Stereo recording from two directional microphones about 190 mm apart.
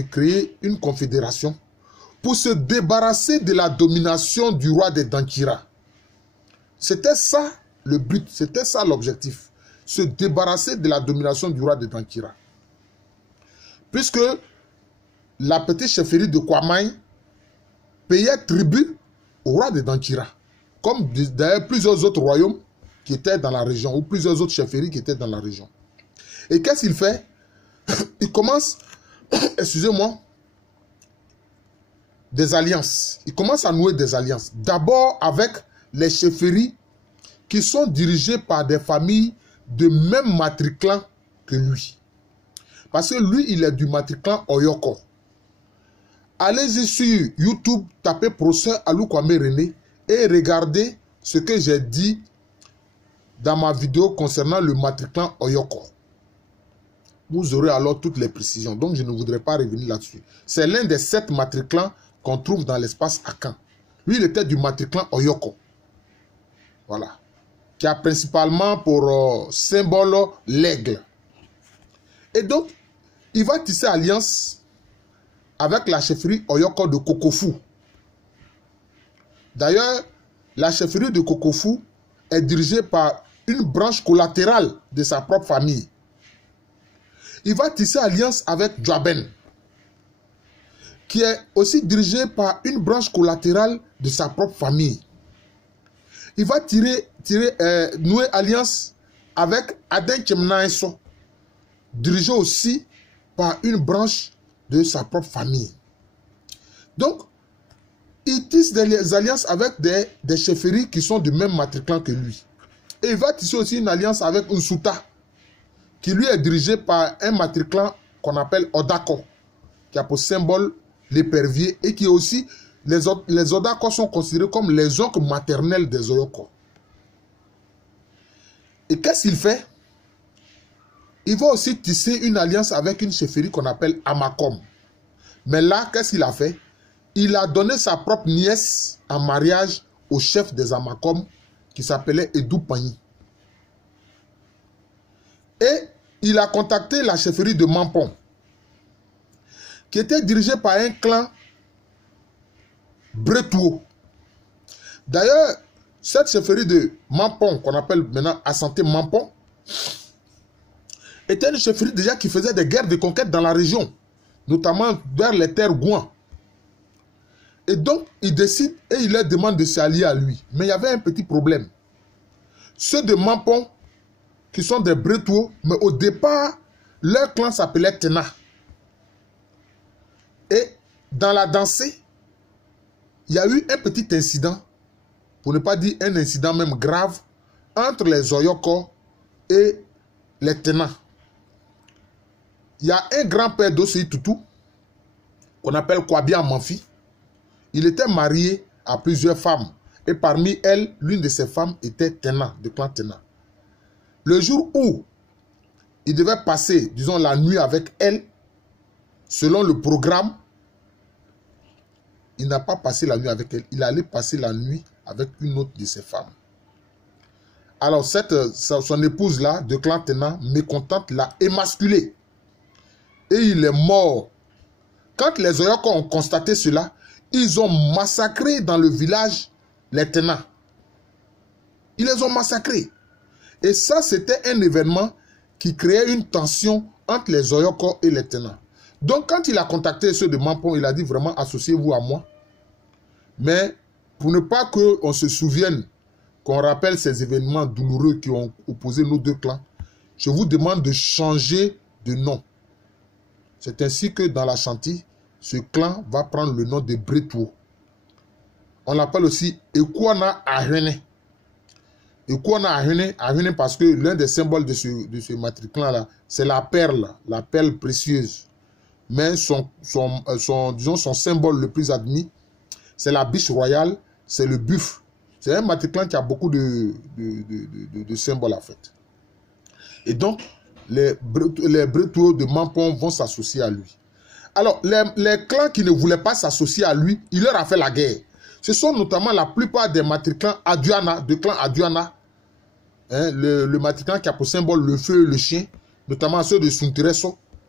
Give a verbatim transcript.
créer une confédération pour se débarrasser de la domination du roi des Dankira. C'était ça le but, c'était ça l'objectif. Se débarrasser de la domination du roi des Dankira. Puisque la petite chefferie de Kwamai payait tribut au roi des Dankira. Comme d'ailleurs plusieurs autres royaumes qui étaient dans la région, ou plusieurs autres chefferies qui étaient dans la région. Et qu'est-ce qu'il fait? Il commence, excusez-moi, des alliances. Il commence à nouer des alliances. D'abord avec les chefferies qui sont dirigées par des familles de même matriclan que lui. Parce que lui, il est du matriclan Oyoko. Allez-y sur YouTube, tapez professeur Alou Kwame René et regardez ce que j'ai dit dans ma vidéo concernant le matriclan Oyoko. Vous aurez alors toutes les précisions. Donc, je ne voudrais pas revenir là-dessus. C'est l'un des sept matriclans qu'on trouve dans l'espace Akan. Lui, il était du matriclan Oyoko. Voilà. Qui a principalement pour euh, symbole l'aigle. Et donc, il va tisser alliance avec la chefferie Oyoko de Kokofu. D'ailleurs, la chefferie de Kokofu est dirigée par une branche collatérale de sa propre famille. Il va tisser alliance avec Djaben, qui est aussi dirigé par une branche collatérale de sa propre famille. Il va tirer, tirer, euh, nouer alliance avec Aden Chemnaeso, dirigé aussi par une branche de sa propre famille. Donc, il tisse des alliances avec des, des chefferies qui sont du même matriclan que lui. Et il va tisser aussi une alliance avec Unsuta, qui lui est dirigé par un matriclan qu'on appelle Odako, qui a pour symbole l'épervier, et qui est aussi, les, les Odako sont considérés comme les oncles maternels des Oyoko. Et qu'est-ce qu'il fait? Il va aussi tisser une alliance avec une chefferie qu'on appelle Amakom. Mais là, qu'est-ce qu'il a fait? Il a donné sa propre nièce en mariage au chef des Amakom, qui s'appelait Edou Pani. Et il a contacté la chefferie de Mampon, qui était dirigée par un clan Bretouo. D'ailleurs, cette chefferie de Mampon, qu'on appelle maintenant Asante Mampon, était une chefferie déjà qui faisait des guerres de conquête dans la région, notamment vers les terres Gouan. Et donc, il décide et il leur demande de s'allier à lui. Mais il y avait un petit problème. Ceux de Mampon, qui sont des Bretouo, mais au départ, leur clan s'appelait Tena. Et dans la dansée, il y a eu un petit incident, pour ne pas dire un incident même grave, entre les Oyoko et les Tena. Il y a un grand-père d'Osei Toutou, qu'on appelle Kwabia Manfi. Il était marié à plusieurs femmes. Et parmi elles, l'une de ses femmes était Tena, de clan Tena. Le jour où il devait passer, disons, la nuit avec elle, selon le programme, il n'a pas passé la nuit avec elle. Il allait passer la nuit avec une autre de ses femmes. Alors, cette, son épouse-là, de clan Tena, mécontente, l'a émasculé. Et il est mort. Quand les Oyoko ont constaté cela, ils ont massacré dans le village les Tena. Ils les ont massacrés. Et ça, c'était un événement qui créait une tension entre les Oyoko et les Tena. Donc, quand il a contacté ceux de Mampon, il a dit vraiment, associez-vous à moi. Mais, pour ne pas qu'on se souvienne, qu'on rappelle ces événements douloureux qui ont opposé nos deux clans, je vous demande de changer de nom. C'est ainsi que dans la Chantilly, ce clan va prendre le nom de Bretouo. On l'appelle aussi Ekwana Ahene. Ekwana Ahene, Ahene parce que l'un des symboles de ce, de ce matriclan-là, c'est la perle, la perle précieuse. Mais son, son, son, disons, son symbole le plus admis, c'est la biche royale, c'est le buffle. C'est un matriclan qui a beaucoup de, de, de, de, de symboles en fait. Et donc, les, les Bretouo de Mampon vont s'associer à lui. Alors, les, les clans qui ne voulaient pas s'associer à lui, il leur a fait la guerre. Ce sont notamment la plupart des matriclans Aduana, de clan Aduana, hein, le, le matriclan qui a pour symbole le feu et le chien, notamment ceux de Suntereso,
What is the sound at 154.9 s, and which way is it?
Speech, 5° left (ahead or behind).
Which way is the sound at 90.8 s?
Centre (ahead or behind).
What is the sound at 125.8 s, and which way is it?
Speech, 25° left (ahead or behind).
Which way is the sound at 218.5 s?
25° left (ahead or behind).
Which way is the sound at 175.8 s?
5° left (ahead or behind).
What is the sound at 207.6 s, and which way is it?
Speech, 5° left (ahead or behind).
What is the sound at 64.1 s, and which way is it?
Speech, centre (ahead or behind).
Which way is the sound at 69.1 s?
25° left (ahead or behind).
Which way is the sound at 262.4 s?
Centre (ahead or behind).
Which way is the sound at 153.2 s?
5° left (ahead or behind).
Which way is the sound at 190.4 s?
Centre (ahead or behind).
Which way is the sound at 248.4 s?
25° left (ahead or behind).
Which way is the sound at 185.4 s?
5° left (ahead or behind).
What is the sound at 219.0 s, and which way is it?
Speech, 5° left (ahead or behind).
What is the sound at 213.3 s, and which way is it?
Speech, 5° left (ahead or behind).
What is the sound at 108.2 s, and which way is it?
Speech, 5° left (ahead or behind).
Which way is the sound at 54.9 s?
5° left (ahead or behind).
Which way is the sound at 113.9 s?
5° left (ahead or behind).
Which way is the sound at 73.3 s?
Centre (ahead or behind).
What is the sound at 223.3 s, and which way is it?
Speech, 5° left (ahead or behind).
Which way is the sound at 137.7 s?
5° left (ahead or behind).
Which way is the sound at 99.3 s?
5° left (ahead or behind).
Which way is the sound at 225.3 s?
5° left (ahead or behind).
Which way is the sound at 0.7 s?
Centre (ahead or behind).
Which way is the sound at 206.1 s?
5° left (ahead or behind).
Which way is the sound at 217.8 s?
5° left (ahead or behind).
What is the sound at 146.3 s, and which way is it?
Speech, 5° left (ahead or behind).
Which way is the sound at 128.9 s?
5° left (ahead or behind).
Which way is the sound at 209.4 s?
5° left (ahead or behind).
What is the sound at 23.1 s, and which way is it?
Speech, 5° left (ahead or behind).